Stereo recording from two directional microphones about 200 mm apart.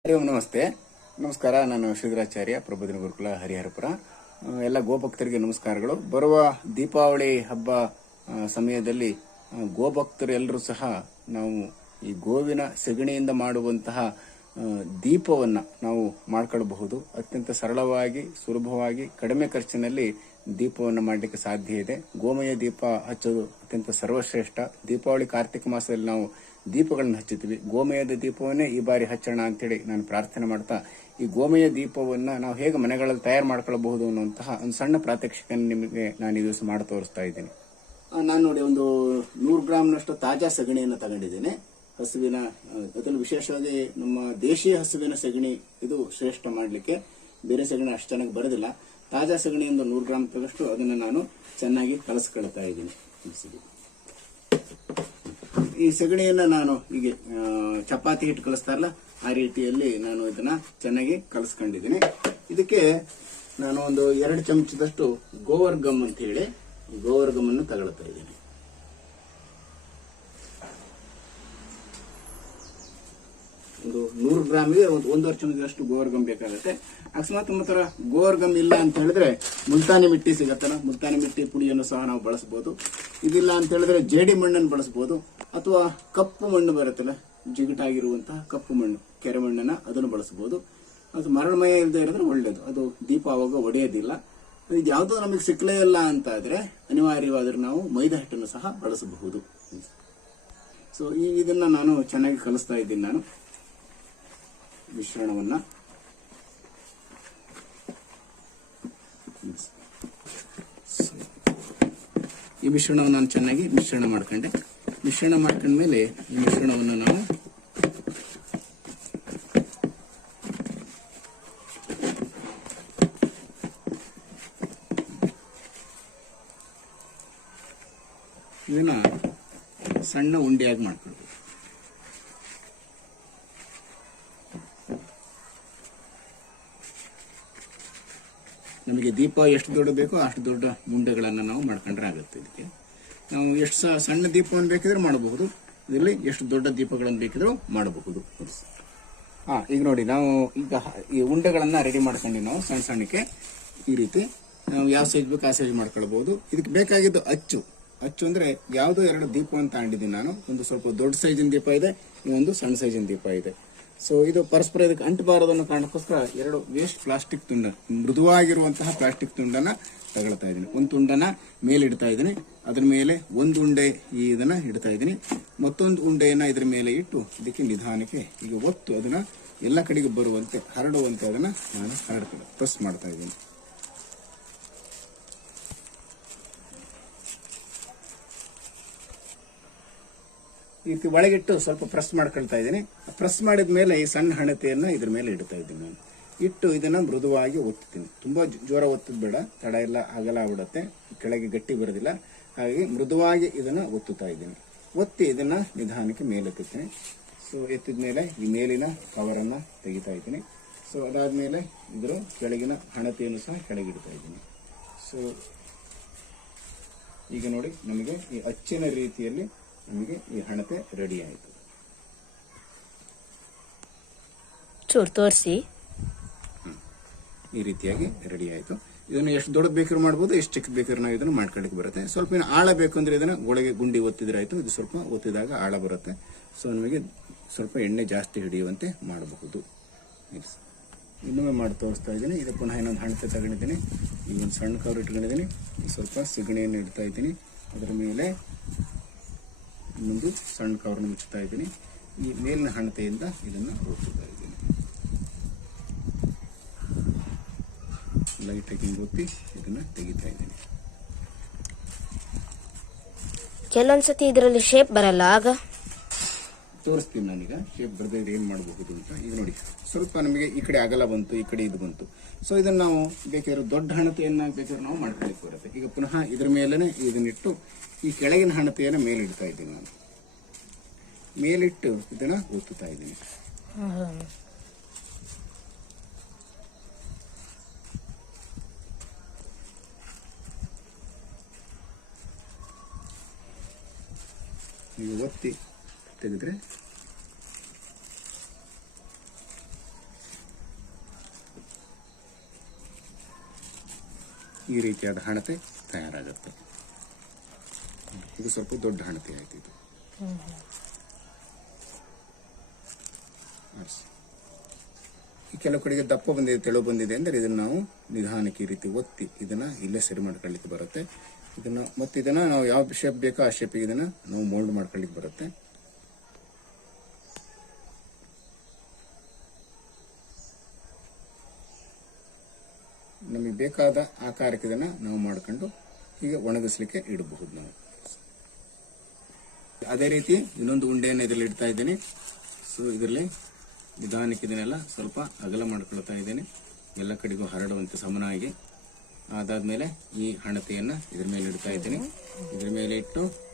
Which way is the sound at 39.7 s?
30° right (ahead or behind).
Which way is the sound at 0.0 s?
Centre (ahead or behind).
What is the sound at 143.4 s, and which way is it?
Speech, 60° right (ahead or behind).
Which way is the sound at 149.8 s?
5° right (ahead or behind).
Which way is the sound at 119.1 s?
60° right (ahead or behind).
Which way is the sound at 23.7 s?
10° right (ahead or behind).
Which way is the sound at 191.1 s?
50° right (ahead or behind).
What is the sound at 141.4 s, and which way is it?
Speech, 60° right (ahead or behind).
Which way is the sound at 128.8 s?
65° right (ahead or behind).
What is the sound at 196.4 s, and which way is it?
Speech, 55° right (ahead or behind).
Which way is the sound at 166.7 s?
60° right (ahead or behind).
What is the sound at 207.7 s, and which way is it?
Speech, 55° right (ahead or behind).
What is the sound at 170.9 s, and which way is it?
Speech, 60° right (ahead or behind).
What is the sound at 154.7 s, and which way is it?
Speech, 60° right (ahead or behind).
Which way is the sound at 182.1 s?
65° right (ahead or behind).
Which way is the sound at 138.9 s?
60° right (ahead or behind).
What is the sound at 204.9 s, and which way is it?
Speech, 60° right (ahead or behind).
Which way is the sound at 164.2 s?
55° right (ahead or behind).